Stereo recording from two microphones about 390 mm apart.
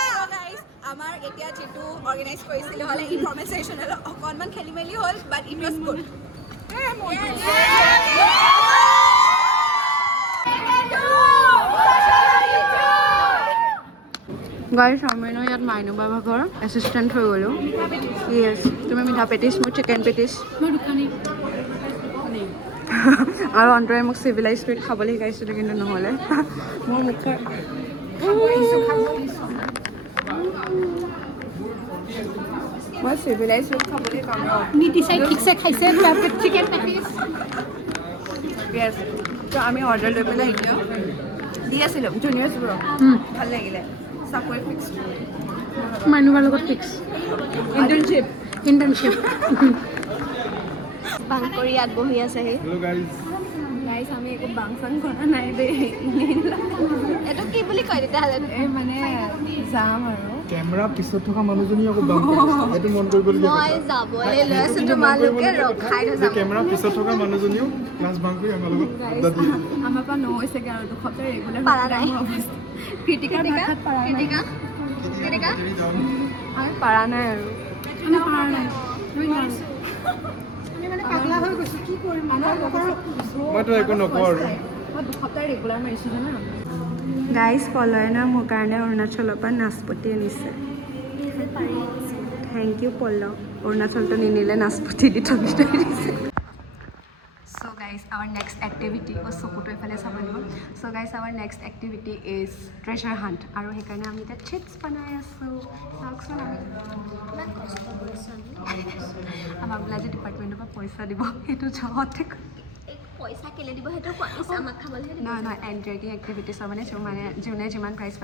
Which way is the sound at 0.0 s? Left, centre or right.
Centre.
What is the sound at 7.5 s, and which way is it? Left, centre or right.
Speech, left.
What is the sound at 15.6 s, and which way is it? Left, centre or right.
Speech, right.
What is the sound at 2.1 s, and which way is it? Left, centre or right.
Speech, centre.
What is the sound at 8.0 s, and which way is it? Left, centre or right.
Crowd, centre.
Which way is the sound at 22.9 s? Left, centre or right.
Centre.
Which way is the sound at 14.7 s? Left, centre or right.
Centre.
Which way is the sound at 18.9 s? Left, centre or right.
Right.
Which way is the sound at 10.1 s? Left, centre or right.
Centre.